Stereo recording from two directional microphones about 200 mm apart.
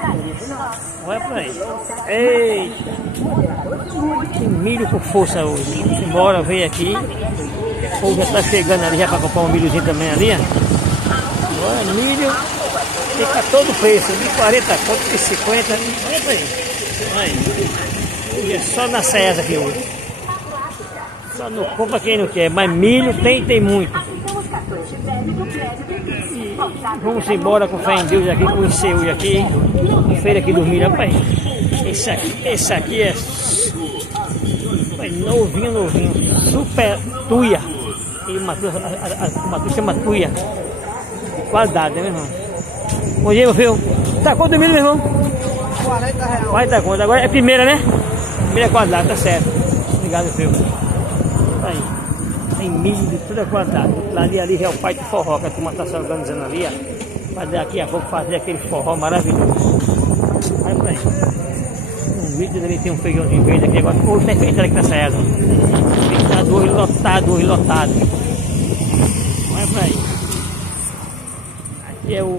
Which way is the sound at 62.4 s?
5° right (ahead or behind).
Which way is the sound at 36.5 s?
5° right (ahead or behind).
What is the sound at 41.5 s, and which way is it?
Speech, 5° right (ahead or behind).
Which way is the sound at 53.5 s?
10° right (ahead or behind).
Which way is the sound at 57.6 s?
5° right (ahead or behind).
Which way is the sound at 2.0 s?
10° right (ahead or behind).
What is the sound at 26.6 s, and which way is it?
A man's voice, 15° right (ahead or behind).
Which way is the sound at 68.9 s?
40° left (ahead or behind).